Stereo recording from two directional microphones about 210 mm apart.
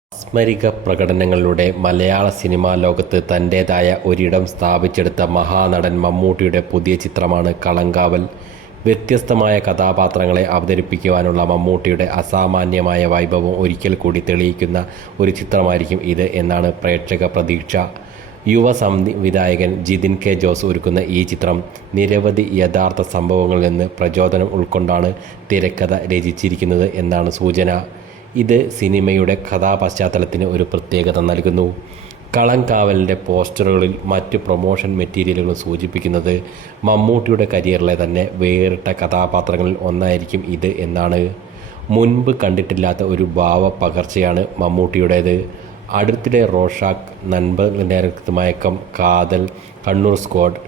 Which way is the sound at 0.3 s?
35° right (ahead or behind).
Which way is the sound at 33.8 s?
40° right (ahead or behind).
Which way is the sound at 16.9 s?
40° right (ahead or behind).